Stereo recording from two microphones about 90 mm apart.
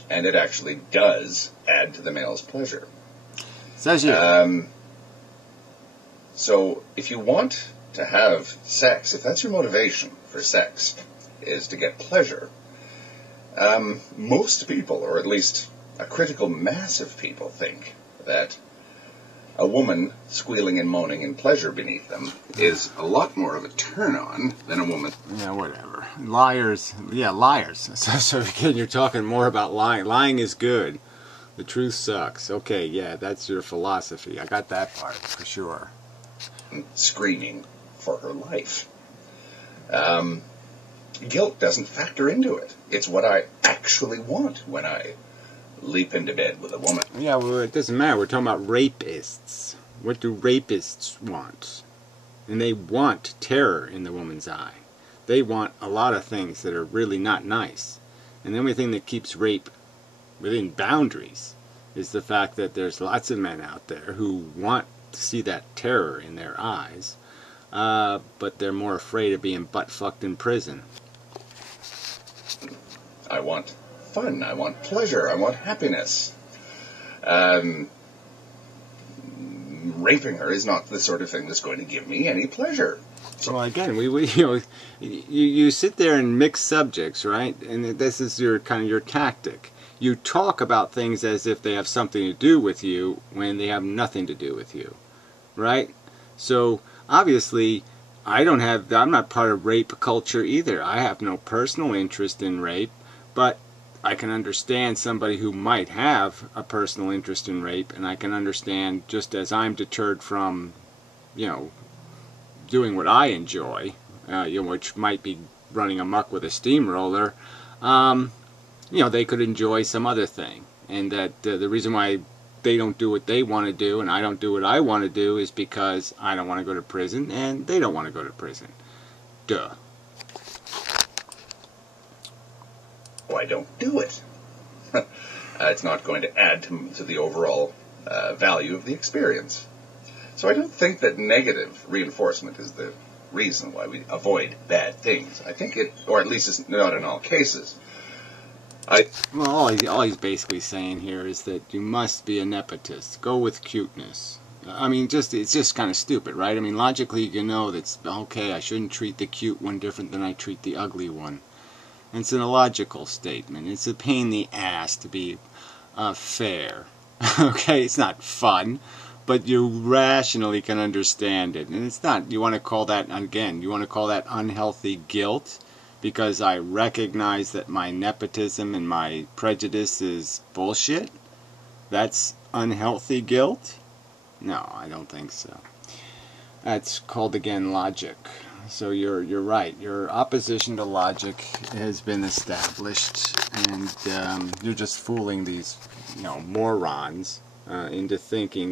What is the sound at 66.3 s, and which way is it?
Speech, 5° right (ahead or behind).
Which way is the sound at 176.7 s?
5° right (ahead or behind).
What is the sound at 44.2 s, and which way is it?
A man's voice, 20° left (ahead or behind).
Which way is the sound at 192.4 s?
10° left (ahead or behind).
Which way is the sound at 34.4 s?
15° right (ahead or behind).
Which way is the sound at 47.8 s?
5° right (ahead or behind).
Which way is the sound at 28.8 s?
Centre (ahead or behind).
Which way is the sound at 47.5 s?
20° right (ahead or behind).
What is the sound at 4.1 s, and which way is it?
Speech, 20° left (ahead or behind).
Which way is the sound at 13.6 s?
20° left (ahead or behind).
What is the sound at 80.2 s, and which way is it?
A man's voice, 15° left (ahead or behind).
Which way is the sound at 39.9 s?
20° left (ahead or behind).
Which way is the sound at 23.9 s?
35° left (ahead or behind).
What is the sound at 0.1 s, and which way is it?
Speech, 20° left (ahead or behind).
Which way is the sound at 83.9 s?
5° right (ahead or behind).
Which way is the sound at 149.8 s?
10° right (ahead or behind).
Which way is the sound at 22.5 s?
10° left (ahead or behind).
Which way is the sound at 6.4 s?
20° left (ahead or behind).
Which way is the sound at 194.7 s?
40° right (ahead or behind).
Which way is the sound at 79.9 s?
25° left (ahead or behind).